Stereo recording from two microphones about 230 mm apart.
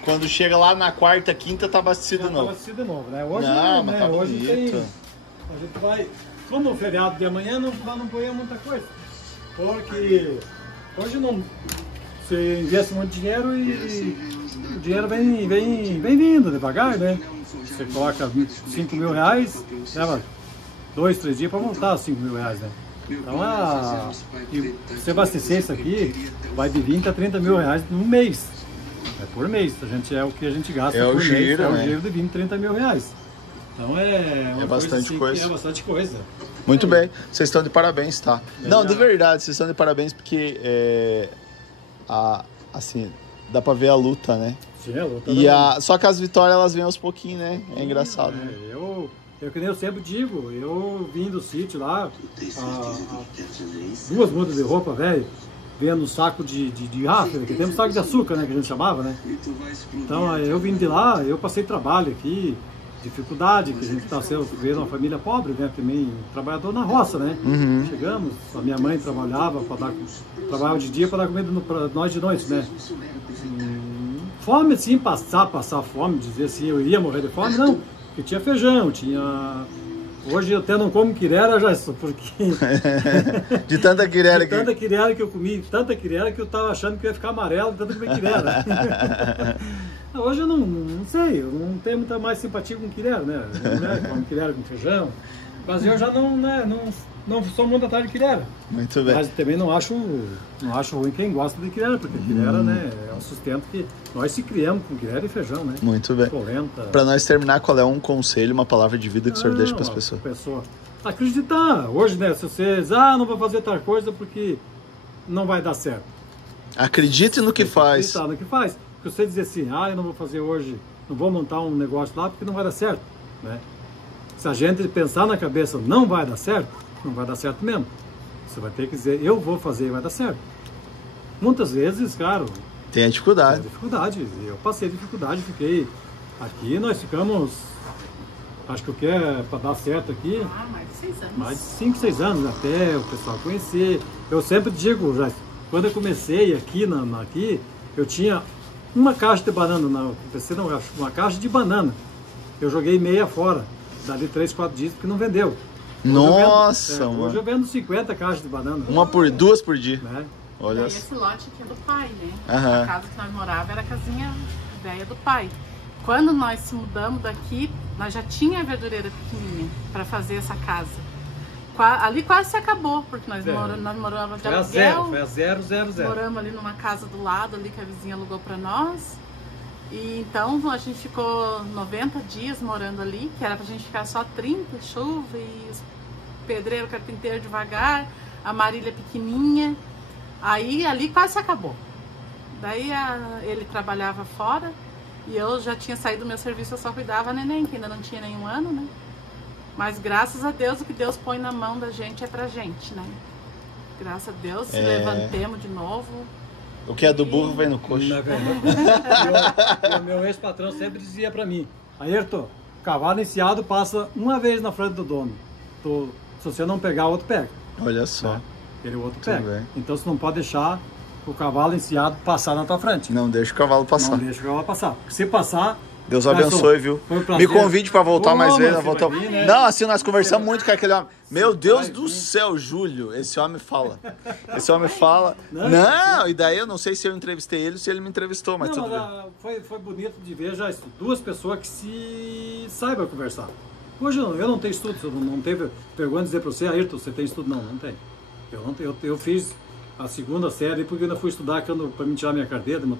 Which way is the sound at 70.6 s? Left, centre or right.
Centre.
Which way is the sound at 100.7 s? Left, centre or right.
Centre.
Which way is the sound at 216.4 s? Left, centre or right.
Centre.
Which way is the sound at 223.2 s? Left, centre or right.
Centre.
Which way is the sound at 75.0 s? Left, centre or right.
Centre.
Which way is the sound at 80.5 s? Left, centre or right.
Centre.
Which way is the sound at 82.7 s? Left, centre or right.
Centre.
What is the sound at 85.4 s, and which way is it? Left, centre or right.
A man's voice, centre.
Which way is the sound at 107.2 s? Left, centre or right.
Left.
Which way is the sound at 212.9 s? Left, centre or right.
Centre.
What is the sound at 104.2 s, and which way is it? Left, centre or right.
Speech, centre.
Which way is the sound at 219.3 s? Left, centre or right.
Centre.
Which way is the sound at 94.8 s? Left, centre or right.
Left.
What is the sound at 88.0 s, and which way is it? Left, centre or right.
A man's voice, left.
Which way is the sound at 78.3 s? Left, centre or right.
Centre.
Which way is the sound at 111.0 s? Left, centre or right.
Centre.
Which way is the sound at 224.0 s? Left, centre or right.
Centre.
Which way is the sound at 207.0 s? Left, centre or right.
Left.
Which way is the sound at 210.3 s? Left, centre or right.
Left.